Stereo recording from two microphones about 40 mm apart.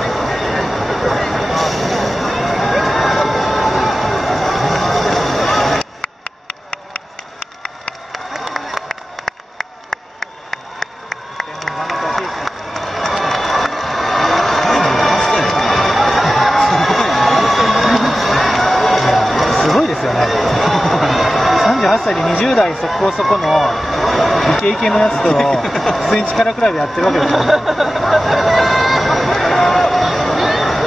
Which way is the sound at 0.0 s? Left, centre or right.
Centre.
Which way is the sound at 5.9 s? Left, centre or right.
Left.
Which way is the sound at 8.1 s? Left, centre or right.
Centre.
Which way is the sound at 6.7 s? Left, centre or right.
Left.